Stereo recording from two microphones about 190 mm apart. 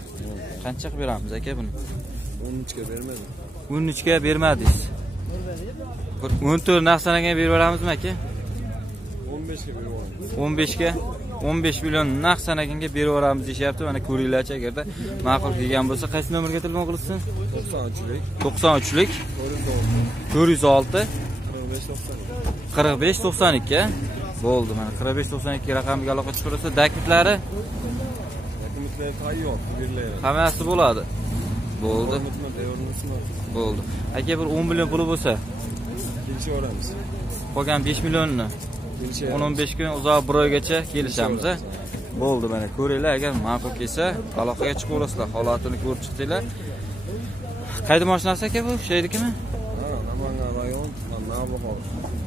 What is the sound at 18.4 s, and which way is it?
Speech, centre (ahead or behind).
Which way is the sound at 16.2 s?
15° right (ahead or behind).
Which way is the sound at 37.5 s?
5° right (ahead or behind).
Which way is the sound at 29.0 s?
50° right (ahead or behind).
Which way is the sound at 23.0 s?
10° right (ahead or behind).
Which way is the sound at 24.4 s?
10° left (ahead or behind).